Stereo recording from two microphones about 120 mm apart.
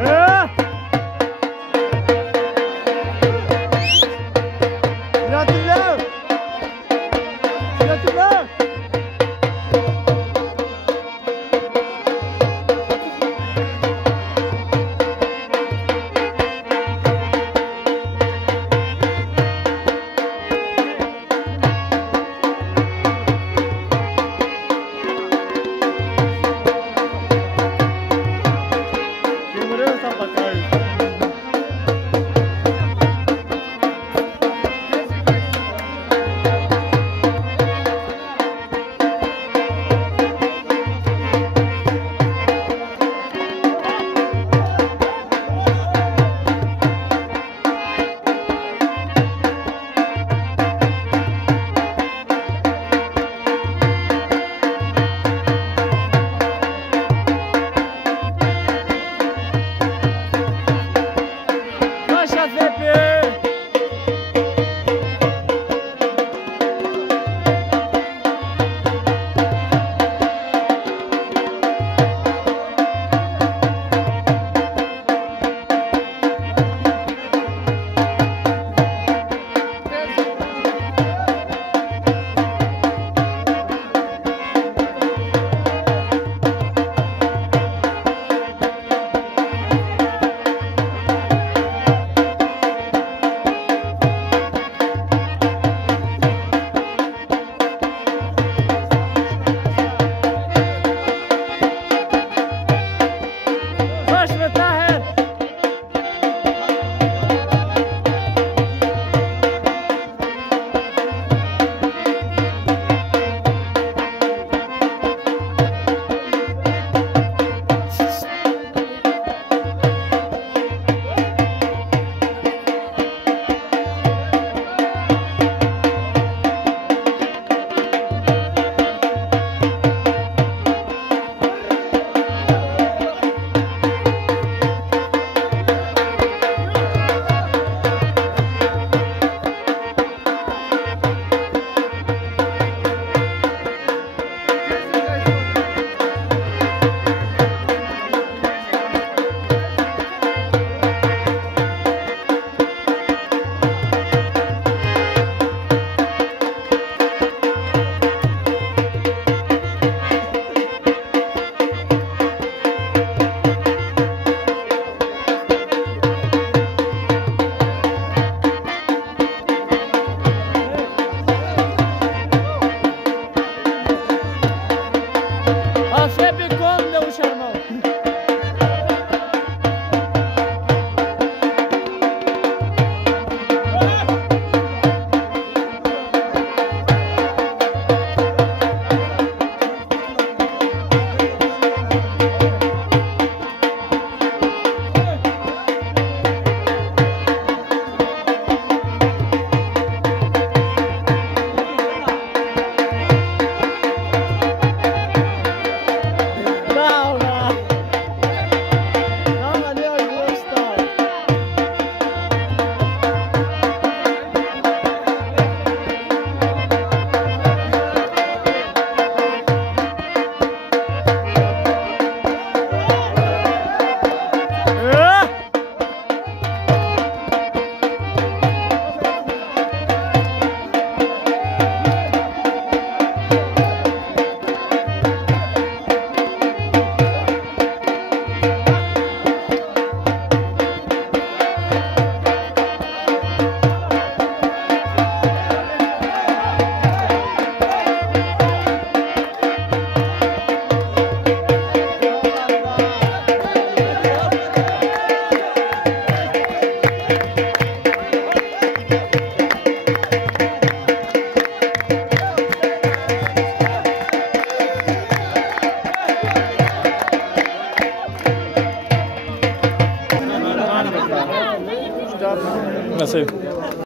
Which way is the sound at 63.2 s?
85° right.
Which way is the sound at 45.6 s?
35° right (ahead or behind).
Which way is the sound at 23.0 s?
40° right (ahead or behind).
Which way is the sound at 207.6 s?
55° right (ahead or behind).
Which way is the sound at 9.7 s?
25° left (ahead or behind).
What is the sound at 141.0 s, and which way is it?
Music, 60° right (ahead or behind).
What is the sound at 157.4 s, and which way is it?
Music, 45° right (ahead or behind).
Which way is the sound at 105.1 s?
65° right (ahead or behind).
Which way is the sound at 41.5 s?
40° right (ahead or behind).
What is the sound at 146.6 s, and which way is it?
Music, 35° right (ahead or behind).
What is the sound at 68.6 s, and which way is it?
Music, 40° right (ahead or behind).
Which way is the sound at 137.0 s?
60° right (ahead or behind).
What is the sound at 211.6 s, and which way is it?
Music, 45° right (ahead or behind).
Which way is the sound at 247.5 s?
45° right (ahead or behind).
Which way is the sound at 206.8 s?
30° left (ahead or behind).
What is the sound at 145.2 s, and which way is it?
Music, 25° right (ahead or behind).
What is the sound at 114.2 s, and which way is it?
Music, 50° right (ahead or behind).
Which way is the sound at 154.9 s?
40° right (ahead or behind).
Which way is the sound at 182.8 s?
50° right (ahead or behind).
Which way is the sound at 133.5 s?
40° right (ahead or behind).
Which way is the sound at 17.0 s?
40° right (ahead or behind).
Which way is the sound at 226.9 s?
50° right (ahead or behind).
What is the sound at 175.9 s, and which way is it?
Music, 35° left (ahead or behind).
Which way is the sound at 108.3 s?
60° right (ahead or behind).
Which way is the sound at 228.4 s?
50° right (ahead or behind).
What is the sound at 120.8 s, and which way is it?
Music, 90° right.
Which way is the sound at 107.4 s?
45° right (ahead or behind).